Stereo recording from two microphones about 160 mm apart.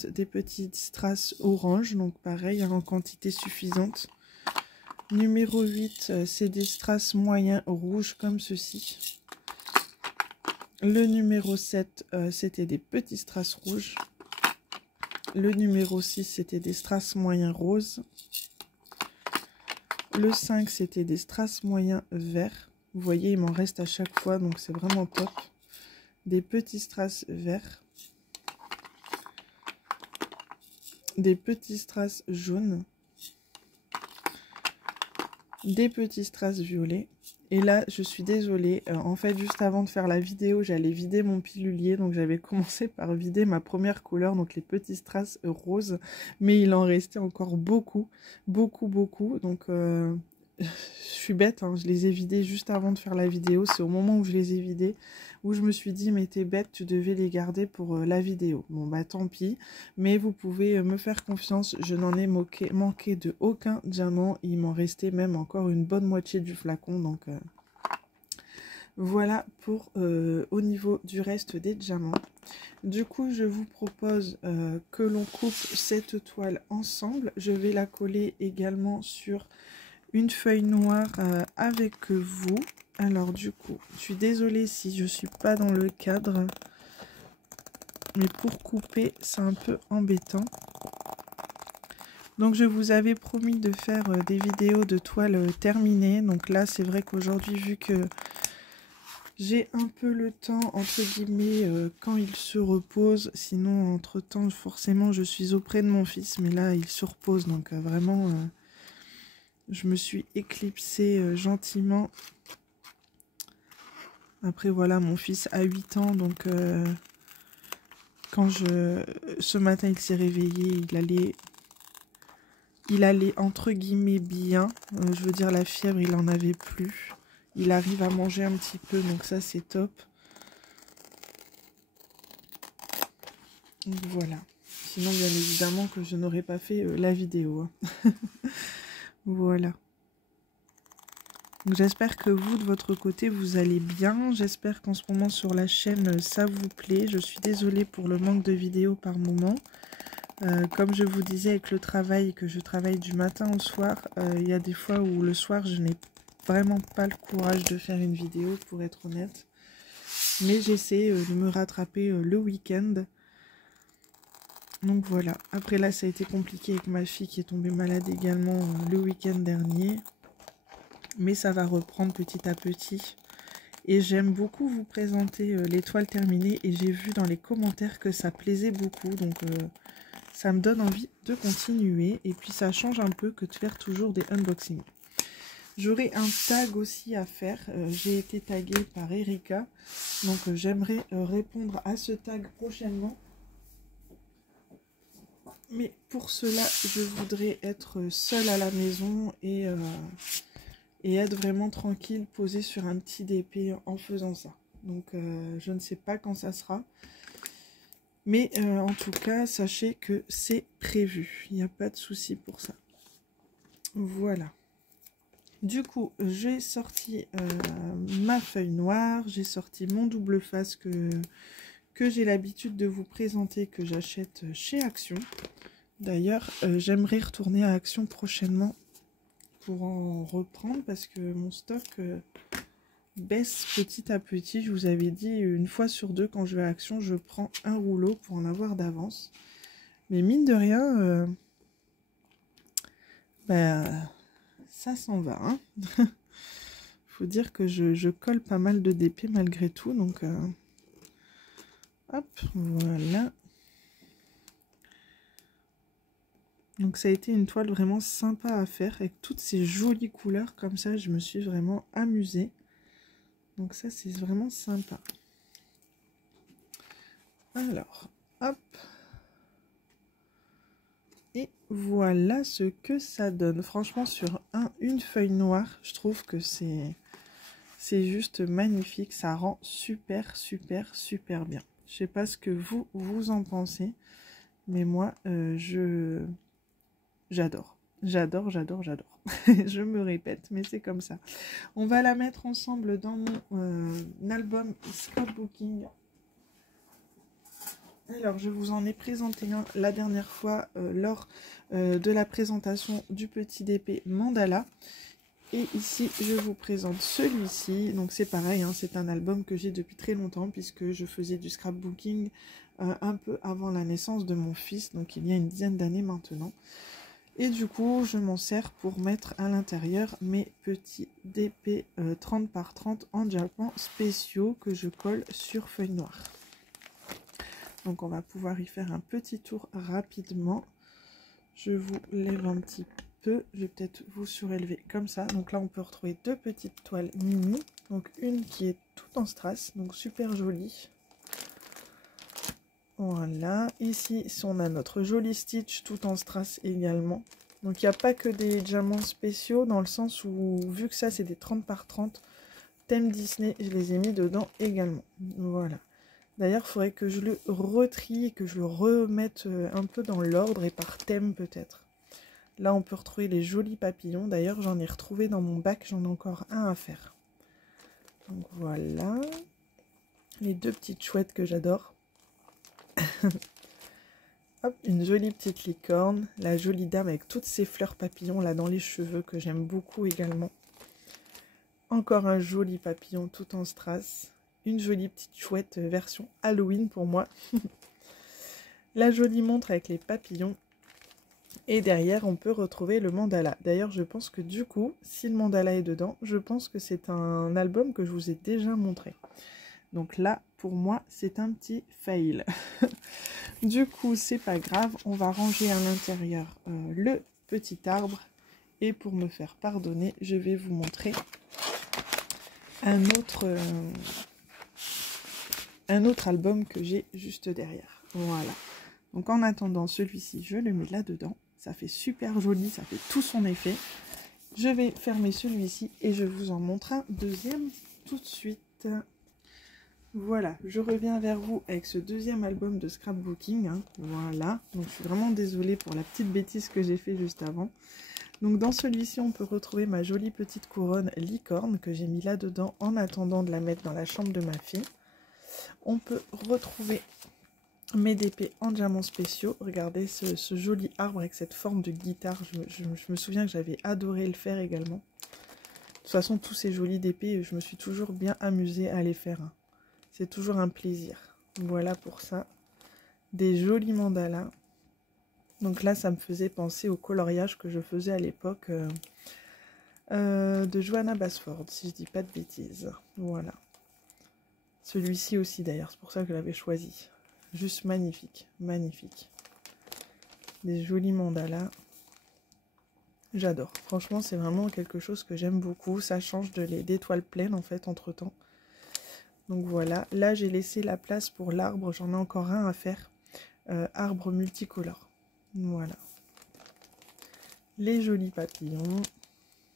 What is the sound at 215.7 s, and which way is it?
Speech, 50° left (ahead or behind).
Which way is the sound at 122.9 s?
50° left (ahead or behind).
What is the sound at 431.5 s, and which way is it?
Speech, 15° left (ahead or behind).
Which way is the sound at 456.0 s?
25° left (ahead or behind).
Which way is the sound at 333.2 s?
30° left (ahead or behind).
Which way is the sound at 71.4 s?
30° left (ahead or behind).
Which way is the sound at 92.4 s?
55° left (ahead or behind).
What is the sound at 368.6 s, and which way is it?
Speech, 25° left (ahead or behind).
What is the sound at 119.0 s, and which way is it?
Speech, 60° left (ahead or behind).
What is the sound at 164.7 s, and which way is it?
Speech, 55° left (ahead or behind).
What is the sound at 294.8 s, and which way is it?
Speech, 40° left (ahead or behind).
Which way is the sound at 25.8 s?
25° left (ahead or behind).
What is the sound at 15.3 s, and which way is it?
Speech, 35° left (ahead or behind).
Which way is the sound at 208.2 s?
50° left (ahead or behind).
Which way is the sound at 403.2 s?
15° left (ahead or behind).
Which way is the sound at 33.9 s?
15° right (ahead or behind).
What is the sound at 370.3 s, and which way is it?
Speech, 30° left (ahead or behind).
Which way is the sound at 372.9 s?
30° left (ahead or behind).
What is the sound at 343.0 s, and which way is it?
Speech, 20° left (ahead or behind).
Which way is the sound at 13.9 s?
15° left (ahead or behind).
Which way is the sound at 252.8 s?
40° left (ahead or behind).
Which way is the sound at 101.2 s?
45° left (ahead or behind).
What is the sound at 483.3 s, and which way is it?
Speech, 20° left (ahead or behind).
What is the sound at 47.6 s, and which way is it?
Speech, 35° left (ahead or behind).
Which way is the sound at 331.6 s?
35° left (ahead or behind).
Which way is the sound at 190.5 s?
30° left (ahead or behind).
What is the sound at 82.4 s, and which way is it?
Speech, 50° left (ahead or behind).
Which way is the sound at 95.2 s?
50° left (ahead or behind).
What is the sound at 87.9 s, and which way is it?
Speech, 40° left (ahead or behind).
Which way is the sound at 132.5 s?
60° left (ahead or behind).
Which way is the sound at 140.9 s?
35° left (ahead or behind).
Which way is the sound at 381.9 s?
25° left (ahead or behind).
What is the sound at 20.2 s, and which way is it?
Speech, 35° left (ahead or behind).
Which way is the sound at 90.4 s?
10° left (ahead or behind).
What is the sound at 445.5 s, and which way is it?
Speech, 25° left (ahead or behind).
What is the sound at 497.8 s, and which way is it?
Speech, 20° left (ahead or behind).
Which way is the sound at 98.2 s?
50° left (ahead or behind).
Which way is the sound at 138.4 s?
55° left (ahead or behind).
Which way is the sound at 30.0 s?
10° right (ahead or behind).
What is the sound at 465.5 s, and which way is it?
Speech, 25° left (ahead or behind).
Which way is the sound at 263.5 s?
35° left (ahead or behind).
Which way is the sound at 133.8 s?
65° left (ahead or behind).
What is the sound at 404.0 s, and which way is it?
Speech, 20° left (ahead or behind).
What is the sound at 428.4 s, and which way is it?
Speech, 35° left (ahead or behind).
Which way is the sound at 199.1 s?
40° left (ahead or behind).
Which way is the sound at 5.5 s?
40° left (ahead or behind).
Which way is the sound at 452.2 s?
30° left (ahead or behind).